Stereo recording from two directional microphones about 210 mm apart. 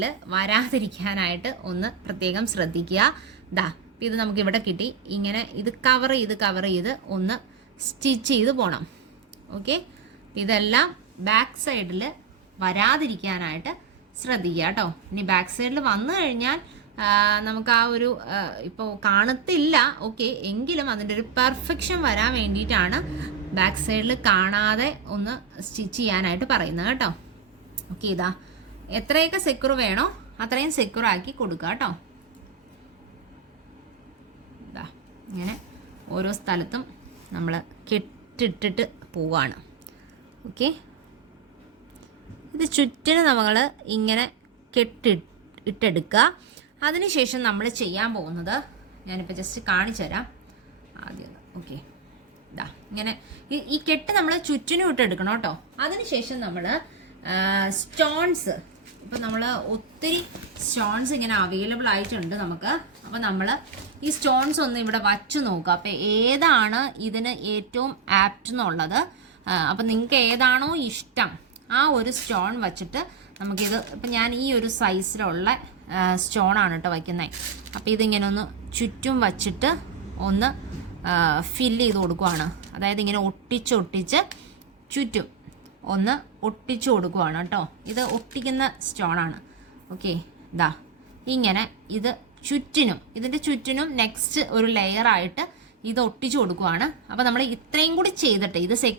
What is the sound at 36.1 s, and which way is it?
A woman's voice, 55° right (ahead or behind).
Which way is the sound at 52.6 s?
55° right (ahead or behind).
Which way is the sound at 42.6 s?
65° right (ahead or behind).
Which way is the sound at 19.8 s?
50° right (ahead or behind).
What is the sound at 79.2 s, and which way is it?
A woman's voice, 60° right (ahead or behind).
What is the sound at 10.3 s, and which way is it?
A woman's voice, 55° right (ahead or behind).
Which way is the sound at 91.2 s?
60° right (ahead or behind).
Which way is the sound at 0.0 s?
55° right (ahead or behind).